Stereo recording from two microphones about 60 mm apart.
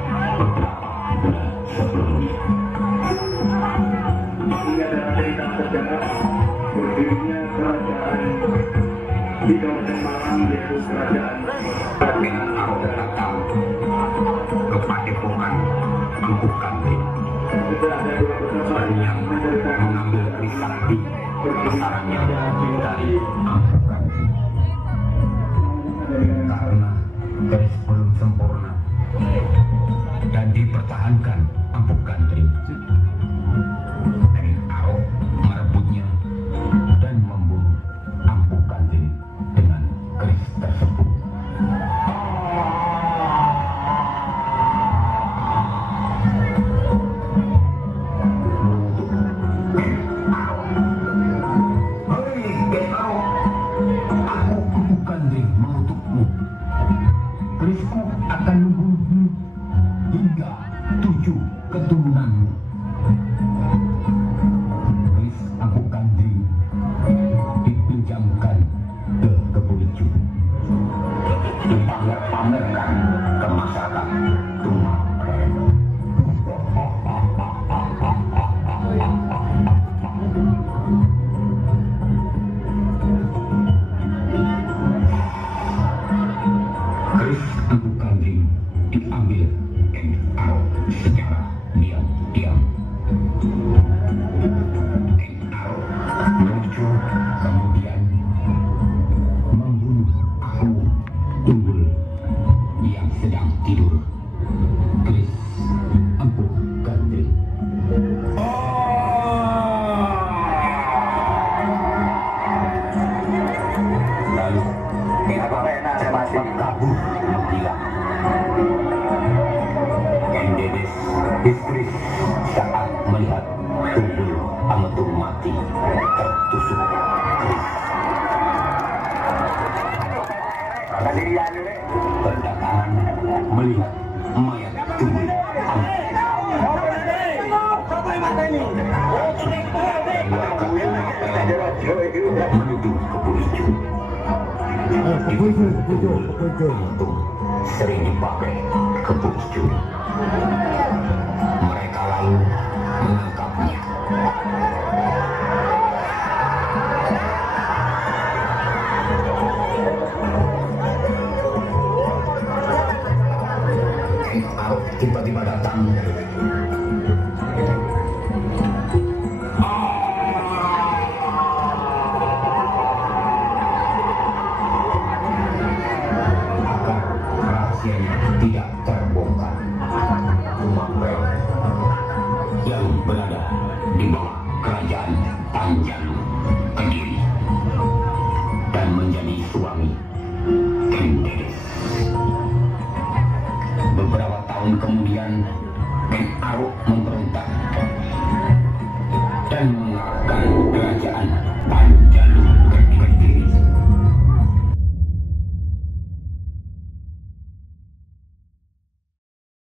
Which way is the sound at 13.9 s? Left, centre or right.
Left.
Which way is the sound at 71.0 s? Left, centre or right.
Left.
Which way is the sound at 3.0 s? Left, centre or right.
Left.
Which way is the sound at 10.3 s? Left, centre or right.
Left.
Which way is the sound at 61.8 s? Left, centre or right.
Left.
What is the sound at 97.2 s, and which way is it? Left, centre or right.
Music, centre.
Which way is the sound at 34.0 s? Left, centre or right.
Centre.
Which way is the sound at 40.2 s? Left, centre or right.
Left.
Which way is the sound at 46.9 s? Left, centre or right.
Left.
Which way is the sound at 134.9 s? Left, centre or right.
Centre.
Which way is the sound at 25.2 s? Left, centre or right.
Left.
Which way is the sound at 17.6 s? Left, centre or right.
Left.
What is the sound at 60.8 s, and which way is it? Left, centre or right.
Music, centre.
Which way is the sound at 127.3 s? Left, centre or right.
Left.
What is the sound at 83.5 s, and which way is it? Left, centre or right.
Music, left.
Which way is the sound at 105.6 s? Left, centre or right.
Centre.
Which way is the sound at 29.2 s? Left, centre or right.
Centre.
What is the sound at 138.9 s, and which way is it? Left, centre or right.
Music, centre.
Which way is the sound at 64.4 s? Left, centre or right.
Left.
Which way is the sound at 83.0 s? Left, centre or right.
Centre.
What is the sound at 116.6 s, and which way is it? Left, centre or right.
Crowd, centre.